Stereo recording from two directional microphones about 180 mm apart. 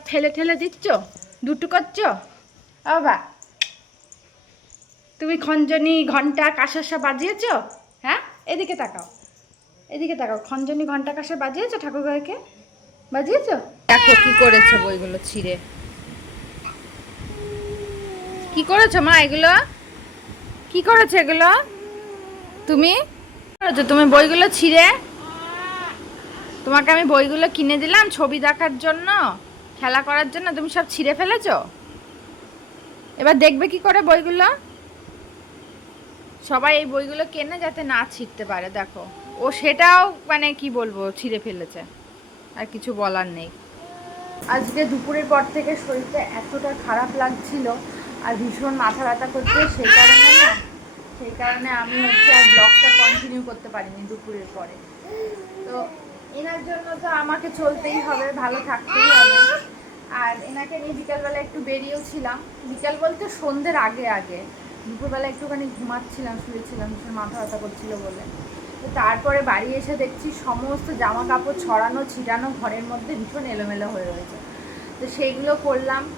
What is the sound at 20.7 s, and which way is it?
A woman's voice, 10° right (ahead or behind).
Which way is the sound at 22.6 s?
60° right (ahead or behind).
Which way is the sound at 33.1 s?
65° right (ahead or behind).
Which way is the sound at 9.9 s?
15° right (ahead or behind).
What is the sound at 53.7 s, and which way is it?
Speech, 5° right (ahead or behind).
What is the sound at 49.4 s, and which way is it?
A child's voice, 30° right (ahead or behind).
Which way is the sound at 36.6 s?
5° right (ahead or behind).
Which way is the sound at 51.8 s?
25° right (ahead or behind).